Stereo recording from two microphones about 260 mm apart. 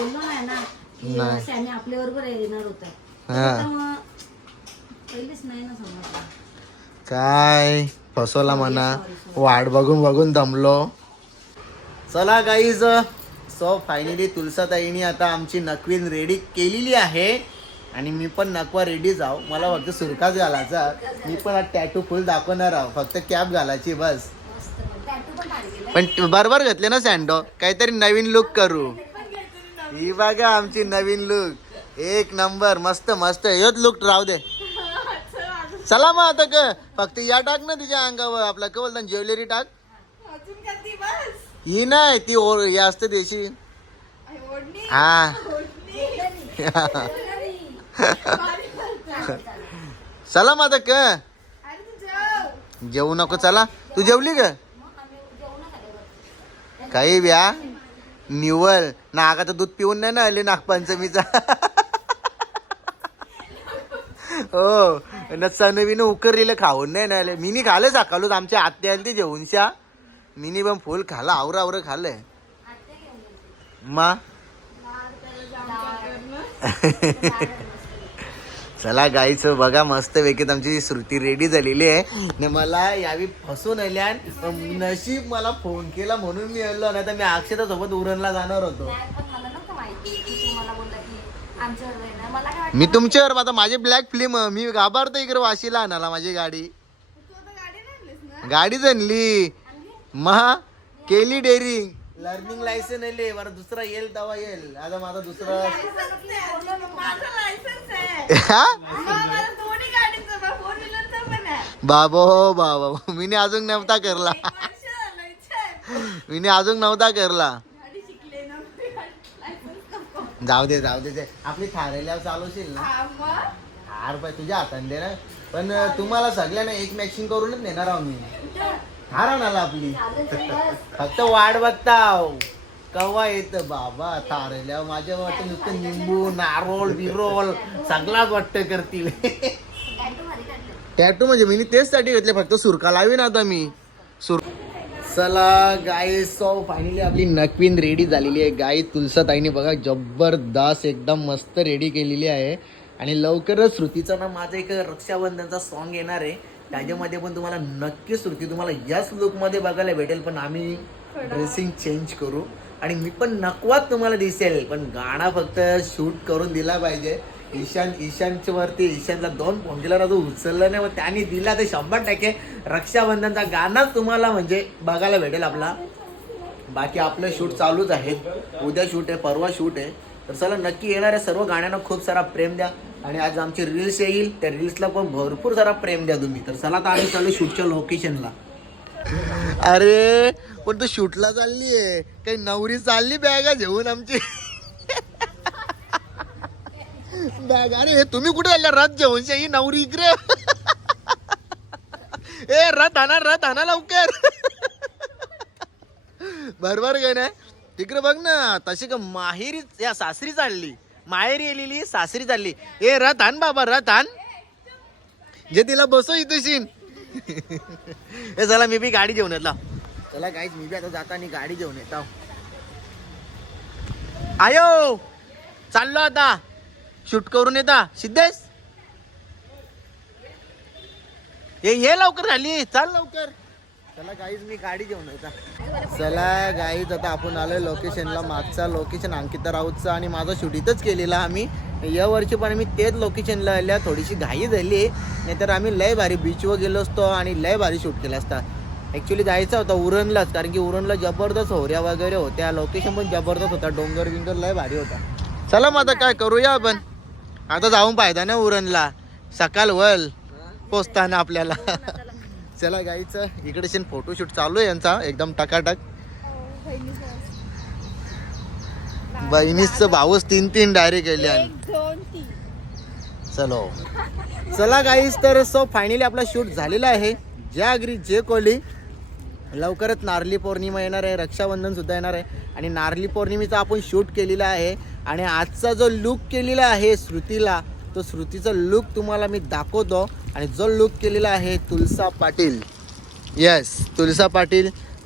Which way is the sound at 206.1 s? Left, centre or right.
Centre.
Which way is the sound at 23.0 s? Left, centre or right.
Centre.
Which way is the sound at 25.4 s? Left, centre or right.
Centre.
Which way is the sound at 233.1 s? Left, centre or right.
Left.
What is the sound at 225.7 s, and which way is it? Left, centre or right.
Speech, centre.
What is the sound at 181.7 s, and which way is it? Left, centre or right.
Speech, centre.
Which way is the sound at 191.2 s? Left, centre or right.
Centre.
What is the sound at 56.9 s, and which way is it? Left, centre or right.
A man's voice, centre.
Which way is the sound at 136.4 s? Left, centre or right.
Centre.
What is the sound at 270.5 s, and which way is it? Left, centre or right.
Speech, centre.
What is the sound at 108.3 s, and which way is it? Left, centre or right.
A man's voice, centre.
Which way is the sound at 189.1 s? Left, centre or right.
Centre.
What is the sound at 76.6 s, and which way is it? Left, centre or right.
A man's voice, centre.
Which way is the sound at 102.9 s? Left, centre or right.
Centre.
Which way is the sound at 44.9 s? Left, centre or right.
Centre.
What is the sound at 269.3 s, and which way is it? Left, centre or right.
Speech, centre.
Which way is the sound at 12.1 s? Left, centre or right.
Centre.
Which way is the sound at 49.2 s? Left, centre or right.
Centre.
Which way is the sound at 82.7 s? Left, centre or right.
Centre.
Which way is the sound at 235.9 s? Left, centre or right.
Centre.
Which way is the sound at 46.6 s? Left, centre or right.
Centre.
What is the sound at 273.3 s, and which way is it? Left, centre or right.
Speech, centre.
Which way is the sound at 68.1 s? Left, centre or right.
Centre.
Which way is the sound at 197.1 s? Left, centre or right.
Centre.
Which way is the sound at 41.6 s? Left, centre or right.
Left.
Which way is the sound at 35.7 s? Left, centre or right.
Left.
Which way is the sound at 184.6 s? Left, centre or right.
Centre.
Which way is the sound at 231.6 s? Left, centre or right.
Centre.